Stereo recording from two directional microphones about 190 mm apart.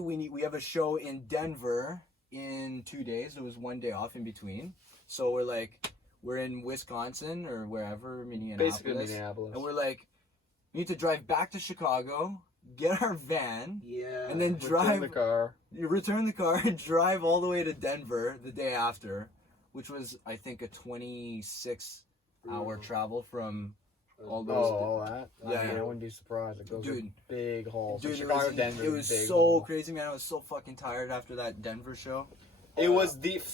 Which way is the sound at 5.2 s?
15° right (ahead or behind).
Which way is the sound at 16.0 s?
15° right (ahead or behind).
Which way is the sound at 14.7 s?
15° right (ahead or behind).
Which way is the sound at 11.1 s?
15° left (ahead or behind).